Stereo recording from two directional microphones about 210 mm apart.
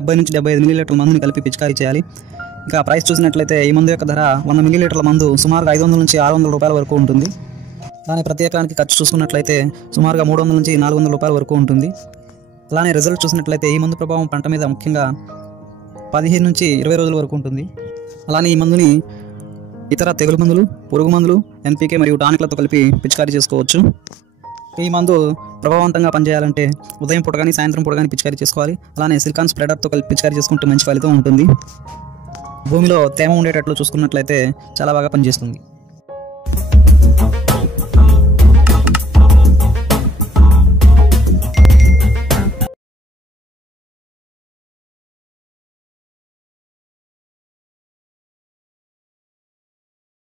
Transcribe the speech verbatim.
డెబ్బై నుంచి డెబ్బై ఐదు మిల్లీలీటర్ల మందుని కలిపి పిచికారీ చేయాలి. ఇంకా ప్రైస్ చూసినట్లయితే ఈ మందు యొక్క ధర వంద మిల్లీలీటర్ల మందు సుమారుగా ఐదు వందల నుంచి ఆరు వందల రూపాయల వరకు ఉంటుంది. అలానే ప్రతి ఎకరానికి ఖర్చు చూసుకున్నట్లయితే సుమారుగా మూడు వందల నుంచి నాలుగు వందల రూపాయల వరకు ఉంటుంది. అలానే రిజల్ట్ చూసినట్లయితే ఈ మందు ప్రభావం పంట మీద ముఖ్యంగా పదిహేను నుంచి ఇరవై రోజుల వరకు ఉంటుంది. అలానే ఈ మందుని ఇతర తెగులు మందులు, పురుగు మందులు, ఎన్పీకే మరియు టానిక్లతో కలిపి పిచికారీ చేసుకోవచ్చు. ఈ మందు ప్రభావవంతంగా పనిచేయాలంటే ఉదయం పూట కానీ సాయంత్రం పూట కానీ పిచికారీ చేసుకోవాలి. అలానే సిలికాన్ స్ప్రెడర్తో కలిపి పిచికారీ చేసుకుంటే మంచి ఫలితం ఉంటుంది. భూమిలో తేమ ఉండేటట్లు చూసుకున్నట్లయితే చాలా బాగా పనిచేస్తుంది.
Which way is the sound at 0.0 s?
35° right (ahead or behind).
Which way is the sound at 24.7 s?
20° right (ahead or behind).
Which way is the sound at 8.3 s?
35° right (ahead or behind).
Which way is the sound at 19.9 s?
40° right (ahead or behind).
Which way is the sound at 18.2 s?
30° right (ahead or behind).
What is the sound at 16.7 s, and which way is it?
Speech, 30° right (ahead or behind).